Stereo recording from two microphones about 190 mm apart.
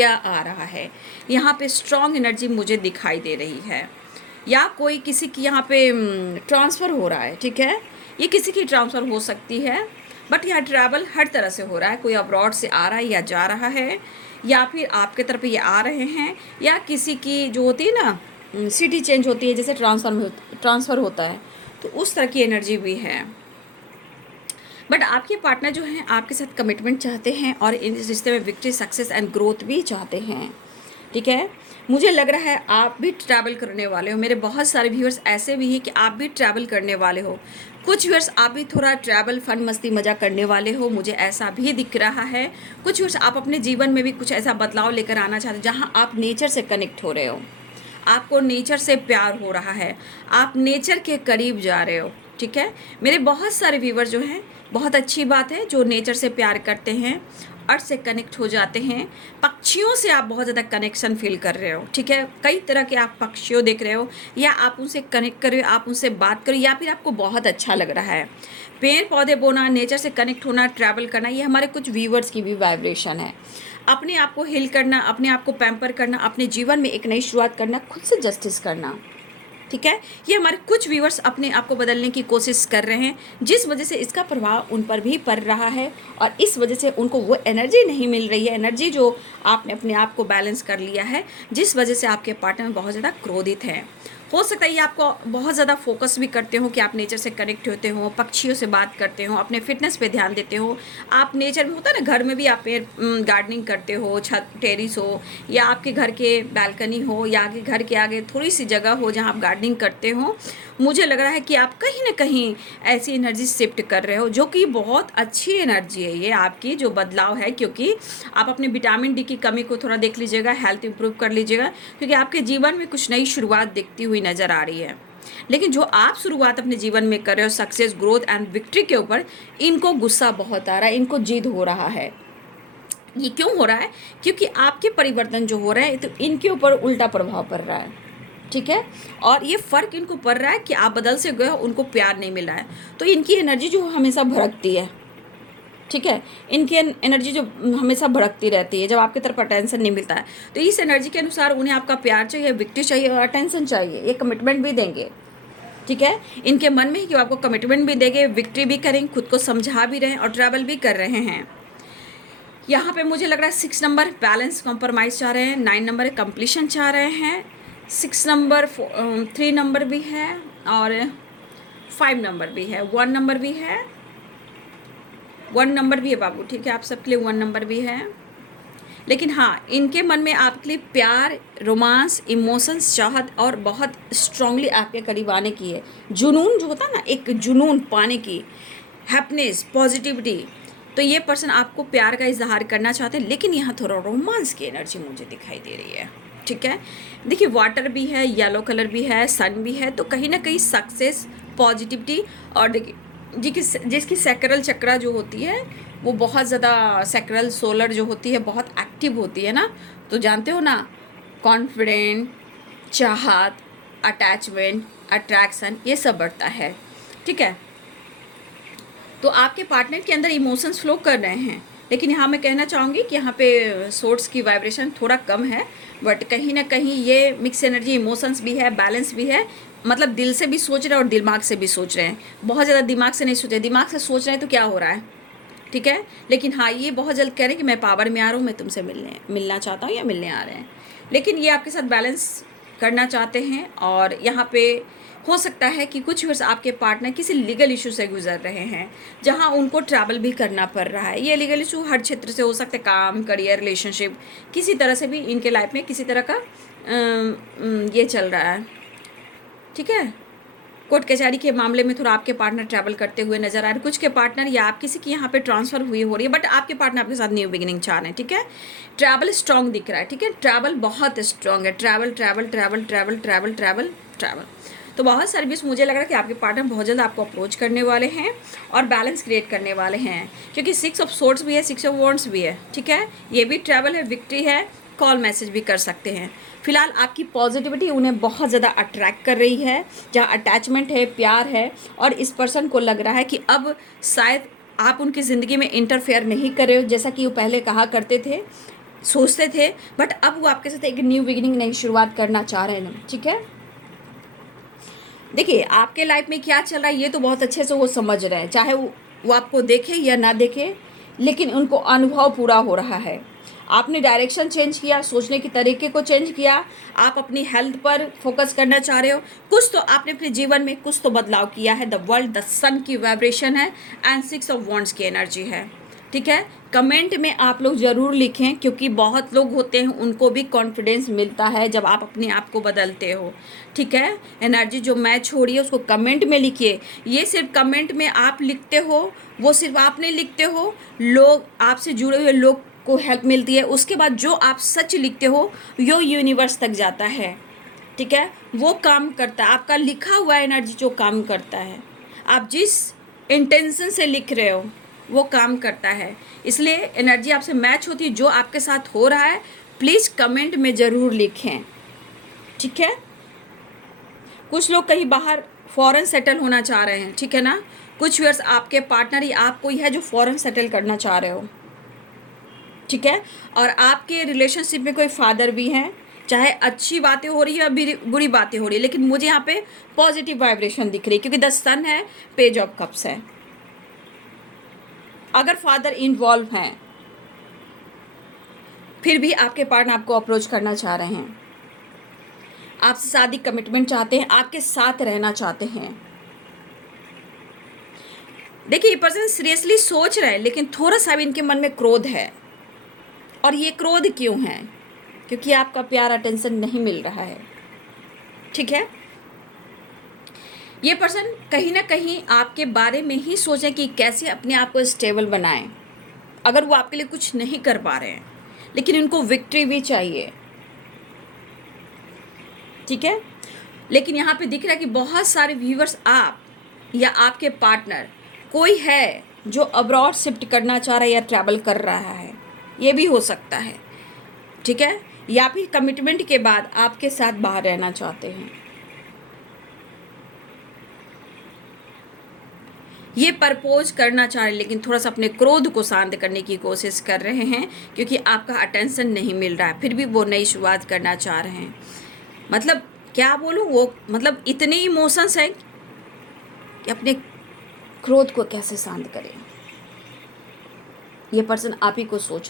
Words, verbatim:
क्या आ रहा है, यहाँ पे स्ट्रॉन्ग एनर्जी मुझे दिखाई दे रही है, या कोई किसी की यहाँ पे ट्रांसफ़र हो रहा है, ठीक है, ये किसी की ट्रांसफ़र हो सकती है, बट यहाँ ट्रैवल हर तरह से हो रहा है, कोई अब्रॉड से आ रहा है या जा रहा है, या फिर आपके तरफ ये आ रहे हैं, या किसी की जो होती है ना सिटी चेंज होती है, जैसे ट्रांसफ़र में ट्रांसफ़र होता है, तो उस तरह की एनर्जी भी है। बट आपके पार्टनर जो हैं आपके साथ कमिटमेंट चाहते हैं और इस रिश्ते में विक्ट्री, सक्सेस एंड ग्रोथ भी चाहते हैं, ठीक है। मुझे लग रहा है आप भी ट्रैवल करने वाले हो। मेरे बहुत सारे व्यूअर्स ऐसे भी हैं कि आप भी ट्रैवल करने वाले हो। कुछ व्यूअर्स आप भी थोड़ा ट्रैवल फन मस्ती मज़ा करने वाले हो, मुझे ऐसा भी दिख रहा है। कुछ व्यूअर्स आप अपने जीवन में भी कुछ ऐसा बदलाव लेकर आना चाहते हो जहाँ आप नेचर से कनेक्ट हो रहे हो, आपको नेचर से प्यार हो रहा है, आप नेचर के करीब जा रहे हो, ठीक है। मेरे बहुत सारे व्यूअर्स जो हैं, बहुत अच्छी बात है, जो नेचर से प्यार करते हैं, अर्थ से कनेक्ट हो जाते हैं, पक्षियों से आप बहुत ज़्यादा कनेक्शन फील कर रहे हो, ठीक है। कई तरह के आप पक्षियों देख रहे हो, या आप उनसे कनेक्ट कर रहे हो, आप उनसे बात करो, या फिर आपको बहुत अच्छा लग रहा है। पेड़ पौधे बोना, नेचर से कनेक्ट होना, ट्रैवल करना, ये हमारे कुछ व्यूअर्स की भी वाइब्रेशन है। अपने आप को हील करना, अपने आप को पैम्पर करना, अपने जीवन में एक नई शुरुआत करना, खुद से जस्टिस करना, ठीक है। ये हमारे कुछ व्यूअर्स अपने आप को बदलने की कोशिश कर रहे हैं, जिस वजह से इसका प्रभाव उन पर भी पड़ रहा है, और इस वजह से उनको वो एनर्जी नहीं मिल रही है, एनर्जी जो आपने अपने आप को बैलेंस कर लिया है, जिस वजह से आपके पार्टनर बहुत ज़्यादा क्रोधित हैं। हो सकता है ये आपको बहुत ज़्यादा फोकस भी करते हो कि आप नेचर से कनेक्ट होते हो, पक्षियों से बात करते हो, अपने फिटनेस पे ध्यान देते हो, आप नेचर में होता है ना, घर में भी आप गार्डनिंग करते हो, छत टेरिस हो, या आपके घर के बालकनी हो, या आपके घर के आगे थोड़ी सी जगह हो जहाँ आप गार्डनिंग करते हो। मुझे लग रहा है कि आप कहीं ना कहीं ऐसी एनर्जी शिफ्ट कर रहे हो, जो कि बहुत अच्छी एनर्जी है ये आपकी, जो बदलाव है, क्योंकि आप अपने विटामिन डी की कमी को थोड़ा देख लीजिएगा, हेल्थ इंप्रूव कर लीजिएगा, क्योंकि आपके जीवन में कुछ नई शुरुआत दिखती हुई नज़र आ रही है। लेकिन जो आप शुरुआत अपने जीवन में कर रहे हो, सक्सेस, ग्रोथ एंड विक्ट्री के ऊपर, इनको गुस्सा बहुत आ रहा है, इनको जिद हो रहा है। ये क्यों हो रहा है? क्योंकि आपके परिवर्तन जो हो रहे हैं, तो इनके ऊपर उल्टा प्रभाव पड़ रहा है, ठीक है। और ये फ़र्क इनको पड़ रहा है कि आप बदल से गए हो, उनको प्यार नहीं मिला है, तो इनकी एनर्जी जो हमेशा भड़कती है, ठीक है, इनकी एनर्जी जो हमेशा भड़कती रहती है जब आपकी तरफ अटेंशन नहीं मिलता है। तो इस एनर्जी के अनुसार उन्हें आपका प्यार चाहिए, विक्ट्री चाहिए और अटेंशन चाहिए। ये कमिटमेंट भी देंगे, ठीक है, इनके मन में कि आपको कमिटमेंट भी देंगे, विक्ट्री भी करेंगे, खुद को समझा भी रहे हैं और ट्रैवल भी कर रहे हैं। यहाँ पे मुझे लग रहा है सिक्स नंबर बैलेंस कॉम्प्रोमाइज़ चाह रहे हैं, नाइन नंबर कंप्लीशन चाह रहे हैं, सिक्स नंबर थ्री नंबर भी है, और फाइव नंबर भी है, वन नंबर भी है, वन नंबर भी है बाबू, ठीक है, आप सबके लिए वन नंबर भी है। लेकिन हाँ, इनके मन में आपके लिए प्यार, रोमांस, इमोशंस, चाहत और बहुत स्ट्रांगली आपके करीब आने की है। जुनून जो होता है ना, एक जुनून पाने की, हैप्पीनेस, पॉजिटिविटी, तो ये पर्सन आपको प्यार का इजहार करना चाहते हैं। लेकिन यहाँ थोड़ा रोमांस की एनर्जी मुझे दिखाई दे रही है, ठीक है। देखिए, वाटर भी है, येलो कलर भी है, सन भी है, तो कहीं ना कहीं सक्सेस, पॉजिटिविटी, और देखिए जिसकी जिसकी सैक्रल चक्रा जो होती है वो बहुत ज़्यादा, सैक्रल सोलर जो होती है बहुत एक्टिव होती है ना, तो जानते हो ना, कॉन्फिडेंट, चाहत, अटैचमेंट, अट्रैक्शन, ये सब बढ़ता है, ठीक है। तो आपके पार्टनर के अंदर इमोशंस फ्लो कर रहे हैं, लेकिन यहाँ मैं कहना चाहूँगी कि यहाँ पे सोर्स की वाइब्रेशन थोड़ा कम है, बट कहीं ना कहीं ये मिक्स एनर्जी, इमोशंस भी है, बैलेंस भी है, मतलब दिल से भी सोच रहे हैं और दिमाग से भी सोच रहे हैं। बहुत ज़्यादा दिमाग से नहीं सोच रहे, दिमाग से सोच रहे हैं तो क्या हो रहा है, ठीक है। लेकिन हाँ, ये बहुत जल्द कह रहे हैं कि मैं पावर में आ रहा हूँ, मैं तुमसे मिलने मिलना चाहता हूँ या मिलने आ रहे हैं। लेकिन ये आपके साथ बैलेंस करना चाहते हैं। और यहाँ पे हो सकता है कि कुछ वर्ष आपके पार्टनर किसी लीगल इशू से गुजर रहे हैं, जहाँ उनको ट्रैवल भी करना पड़ रहा है। ये लीगल इशू हर क्षेत्र से हो सकता है, काम, करियर, रिलेशनशिप, किसी तरह से भी इनके लाइफ में किसी तरह का आ, ये चल रहा है। ठीक है। कोर्ट कचहरी के मामले में थोड़ा आपके पार्टनर ट्रैवल करते हुए नजर आ रहे हैं। कुछ के पार्टनर या आप किसी की यहाँ पे ट्रांसफ़र हुई हो रही है, बट आपके पार्टनर आपके साथ न्यू बिगिनिंग चाह रहे हैं। ठीक है। ट्रैवल स्ट्रॉन्ग दिख रहा है। ठीक है। ट्रैवल बहुत स्ट्रॉन्ग है। Travel travel travel travel travel travel travel तो बहुत सर्विस मुझे लग रहा है कि आपके पार्टनर बहुत जल्द आपको अप्रोच करने वाले हैं और बैलेंस क्रिएट करने वाले हैं, क्योंकि सिक्स ऑफ सोर्ड्स भी है, सिक्स ऑफ वॉन्ड्स भी है। ठीक है। ये भी ट्रैवल है, विक्ट्री है, कॉल मैसेज भी कर सकते हैं। फिलहाल आपकी पॉजिटिविटी उन्हें बहुत ज़्यादा अट्रैक्ट कर रही है, जहाँ अटैचमेंट है, प्यार है, और इस पर्सन को लग रहा है कि अब शायद आप उनकी ज़िंदगी में इंटरफेयर नहीं कर रहे हो, जैसा कि वो पहले कहा करते थे, सोचते थे, बट अब वो आपके साथ एक न्यू बिगिनिंग नई शुरुआत करना चाह रहे हैं। ठीक है। देखिए आपके लाइफ में क्या चल रहा है ये तो बहुत अच्छे से वो समझ रहे हैं, चाहे वो, वो आपको देखे या ना देखे, लेकिन उनको अनुभव पूरा हो रहा है। आपने डायरेक्शन चेंज किया, सोचने के तरीके को चेंज किया, आप अपनी हेल्थ पर फोकस करना चाह रहे हो, कुछ तो आपने अपने जीवन में कुछ तो बदलाव किया है। द वर्ल्ड, द सन की वाइब्रेशन है एंड सिक्स ऑफ वॉन्ड्स की एनर्जी है। ठीक है। कमेंट में आप लोग ज़रूर लिखें, क्योंकि बहुत लोग होते हैं उनको भी कॉन्फिडेंस मिलता है जब आप अपने आप को बदलते हो। ठीक है। एनर्जी जो मैच हो रही है उसको कमेंट में लिखिए। ये सिर्फ कमेंट में आप लिखते हो, वो सिर्फ आप नहीं लिखते हो, लोग आपसे जुड़े हुए लोग को हेल्प मिलती है। उसके बाद जो आप सच लिखते हो वो यूनिवर्स तक जाता है। ठीक है। वो काम करता है, आपका लिखा हुआ एनर्जी जो काम करता है, आप जिस इंटेंशन से लिख रहे हो वो काम करता है। इसलिए एनर्जी आपसे मैच होती है। जो आपके साथ हो रहा है प्लीज़ कमेंट में ज़रूर लिखें। ठीक है। कुछ लोग कहीं बाहर फॉरेन सेटल होना चाह रहे हैं। ठीक है ना। कुछ व्यूअर्स आपके पार्टनर ही आपको ही है जो फॉरेन सेटल करना चाह रहे हो। ठीक है। और आपके रिलेशनशिप में कोई फादर भी हैं, चाहे अच्छी बातें हो रही है या बुरी बातें हो रही है, लेकिन मुझे यहाँ पे पॉजिटिव वाइब्रेशन दिख रही है, क्योंकि द सन है, पेज ऑफ कप्स है। अगर फादर इन्वॉल्व हैं फिर भी आपके पार्टनर आपको अप्रोच करना चाह रहे हैं, आपसे शादी कमिटमेंट चाहते हैं, आपके साथ रहना चाहते हैं। देखिए ये पर्सन सीरियसली सोच रहे हैं, लेकिन थोड़ा सा भी इनके मन में क्रोध है। और ये क्रोध क्यों है? क्योंकि आपका प्यार, अटेंशन नहीं मिल रहा है। ठीक है। ये पर्सन कहीं ना कहीं आपके बारे में ही सोचे कि कैसे अपने आप को स्टेबल बनाएं, अगर वो आपके लिए कुछ नहीं कर पा रहे हैं, लेकिन उनको विक्ट्री भी चाहिए। ठीक है। लेकिन यहाँ पे दिख रहा है कि बहुत सारे व्यूअर्स, आप या आपके पार्टनर कोई है जो अब्रॉड शिफ्ट करना चाह रहा है या ट्रैवल कर रहा है, ये भी हो सकता है। ठीक है। या फिर कमिटमेंट के बाद आपके साथ बाहर रहना चाहते हैं। ये प्रपोज करना चाह रहे हैं, लेकिन थोड़ा सा अपने क्रोध को शांत करने की कोशिश कर रहे हैं, क्योंकि आपका अटेंशन नहीं मिल रहा है। फिर भी वो नई शुरुआत करना चाह रहे हैं। मतलब क्या बोलूँ, वो मतलब इतने इमोशंस हैं कि अपने क्रोध को कैसे शांत करें, ये पर्सन आप ही को सोच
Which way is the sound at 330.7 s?
30° left (ahead or behind).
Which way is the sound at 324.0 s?
50° left (ahead or behind).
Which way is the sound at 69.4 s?
50° left (ahead or behind).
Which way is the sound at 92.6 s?
60° left (ahead or behind).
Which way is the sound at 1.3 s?
50° left (ahead or behind).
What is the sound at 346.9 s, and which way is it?
A woman's voice, 35° left (ahead or behind).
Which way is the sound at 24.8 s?
65° left (ahead or behind).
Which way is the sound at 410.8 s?
55° left (ahead or behind).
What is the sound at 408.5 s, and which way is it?
Speech, 40° left (ahead or behind).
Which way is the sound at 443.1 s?
50° left (ahead or behind).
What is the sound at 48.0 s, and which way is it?
A woman's voice, 50° left (ahead or behind).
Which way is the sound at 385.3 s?
40° left (ahead or behind).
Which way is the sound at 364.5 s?
30° left (ahead or behind).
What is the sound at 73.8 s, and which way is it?
Speech, 45° left (ahead or behind).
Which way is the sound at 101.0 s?
55° left (ahead or behind).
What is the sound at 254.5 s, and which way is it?
A woman's voice, 55° left (ahead or behind).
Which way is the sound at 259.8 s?
55° left (ahead or behind).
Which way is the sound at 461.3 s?
20° left (ahead or behind).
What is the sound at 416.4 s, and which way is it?
A woman's voice, 40° left (ahead or behind).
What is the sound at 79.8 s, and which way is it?
Speech, 45° left (ahead or behind).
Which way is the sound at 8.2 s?
55° left (ahead or behind).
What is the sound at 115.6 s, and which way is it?
A woman's voice, 55° left (ahead or behind).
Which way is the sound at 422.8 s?
30° left (ahead or behind).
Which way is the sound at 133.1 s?
55° left (ahead or behind).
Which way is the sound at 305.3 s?
30° left (ahead or behind).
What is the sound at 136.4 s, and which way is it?
A woman's voice, 30° left (ahead or behind).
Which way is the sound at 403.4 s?
45° left (ahead or behind).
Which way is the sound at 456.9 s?
55° left (ahead or behind).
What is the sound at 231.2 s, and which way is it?
A woman's voice, 60° left (ahead or behind).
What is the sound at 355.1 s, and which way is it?
A woman's voice, 45° left (ahead or behind).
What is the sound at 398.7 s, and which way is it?
A woman's voice, 50° left (ahead or behind).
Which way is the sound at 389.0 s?
50° left (ahead or behind).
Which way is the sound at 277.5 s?
55° left (ahead or behind).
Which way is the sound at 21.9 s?
45° left (ahead or behind).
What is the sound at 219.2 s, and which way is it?
A woman's voice, 65° left (ahead or behind).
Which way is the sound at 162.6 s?
55° left (ahead or behind).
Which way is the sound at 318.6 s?
45° left (ahead or behind).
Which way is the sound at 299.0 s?
45° left (ahead or behind).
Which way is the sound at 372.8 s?
30° left (ahead or behind).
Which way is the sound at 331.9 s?
45° left (ahead or behind).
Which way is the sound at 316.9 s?
45° left (ahead or behind).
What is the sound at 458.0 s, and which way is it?
Speech, 25° left (ahead or behind).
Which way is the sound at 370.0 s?
40° left (ahead or behind).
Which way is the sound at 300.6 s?
40° left (ahead or behind).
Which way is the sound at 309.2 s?
55° left (ahead or behind).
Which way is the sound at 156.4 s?
50° left (ahead or behind).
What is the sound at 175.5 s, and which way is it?
A woman's voice, 60° left (ahead or behind).